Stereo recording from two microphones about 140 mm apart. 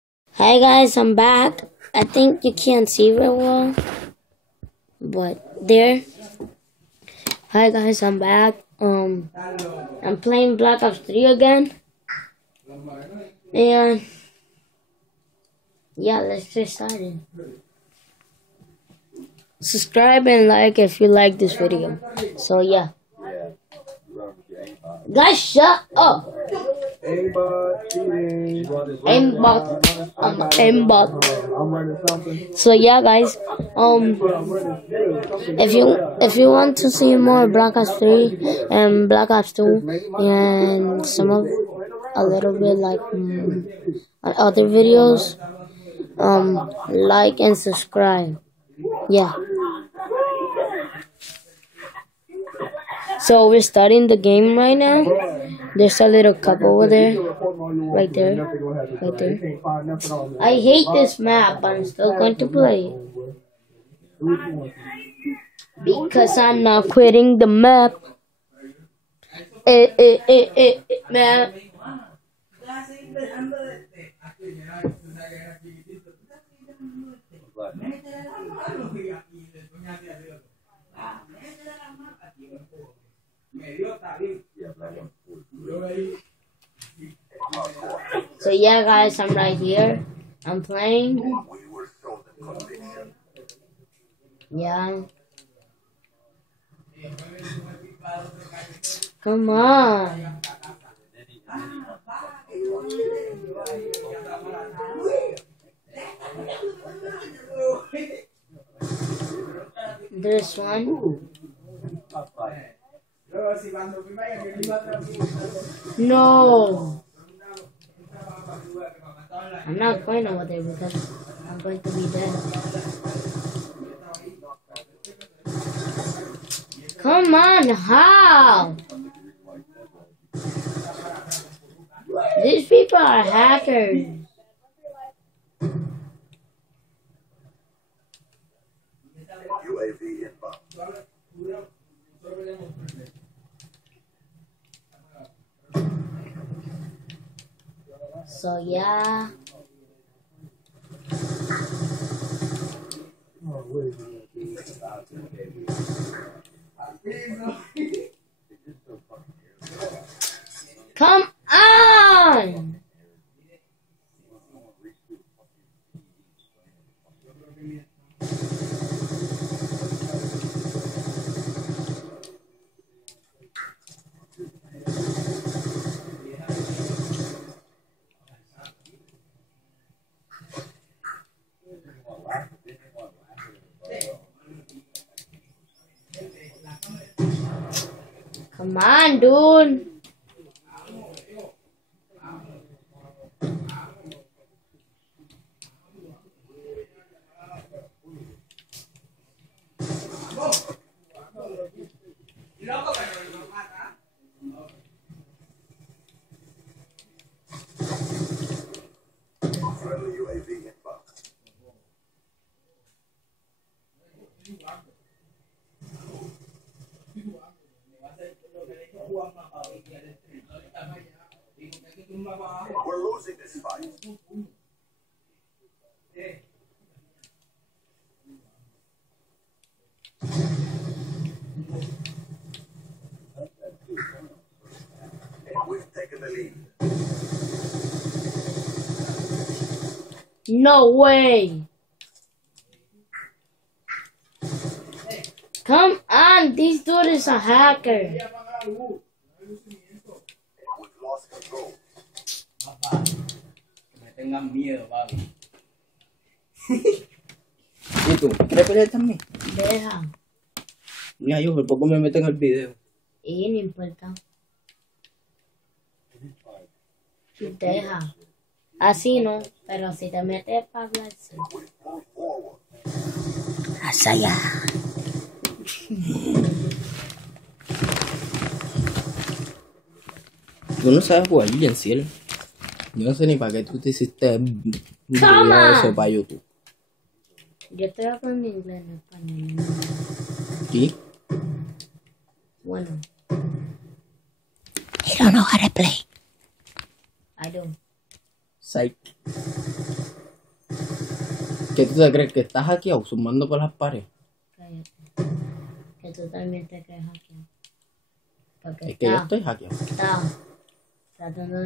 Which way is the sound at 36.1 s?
25° left (ahead or behind).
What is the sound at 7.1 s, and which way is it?
Speech, 60° left (ahead or behind).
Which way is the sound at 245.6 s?
55° left (ahead or behind).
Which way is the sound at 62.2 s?
45° left (ahead or behind).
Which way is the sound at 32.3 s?
40° left (ahead or behind).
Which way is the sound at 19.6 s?
85° left.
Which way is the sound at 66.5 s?
45° left (ahead or behind).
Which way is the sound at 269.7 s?
70° left (ahead or behind).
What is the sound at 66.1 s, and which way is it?
Speech, 70° left (ahead or behind).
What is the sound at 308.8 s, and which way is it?
Speech, 40° left (ahead or behind).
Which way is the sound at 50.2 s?
Centre (ahead or behind).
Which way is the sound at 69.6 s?
20° left (ahead or behind).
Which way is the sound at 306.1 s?
60° left (ahead or behind).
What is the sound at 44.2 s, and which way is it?
A woman's voice, 30° left (ahead or behind).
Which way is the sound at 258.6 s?
25° left (ahead or behind).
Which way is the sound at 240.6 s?
60° left (ahead or behind).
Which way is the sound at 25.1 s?
45° left (ahead or behind).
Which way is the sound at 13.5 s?
55° left (ahead or behind).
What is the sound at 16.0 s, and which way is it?
Speech, 60° left (ahead or behind).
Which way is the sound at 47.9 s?
20° left (ahead or behind).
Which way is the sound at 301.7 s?
35° left (ahead or behind).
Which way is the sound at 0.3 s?
55° left (ahead or behind).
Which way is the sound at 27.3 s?
10° left (ahead or behind).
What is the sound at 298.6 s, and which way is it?
Speech, 35° left (ahead or behind).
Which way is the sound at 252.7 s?
35° left (ahead or behind).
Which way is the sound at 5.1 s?
55° left (ahead or behind).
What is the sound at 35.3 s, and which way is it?
A woman's voice, 35° left (ahead or behind).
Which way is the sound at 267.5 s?
60° left (ahead or behind).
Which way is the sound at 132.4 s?
60° left (ahead or behind).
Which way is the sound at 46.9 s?
30° left (ahead or behind).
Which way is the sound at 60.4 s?
50° left (ahead or behind).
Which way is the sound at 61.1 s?
65° left (ahead or behind).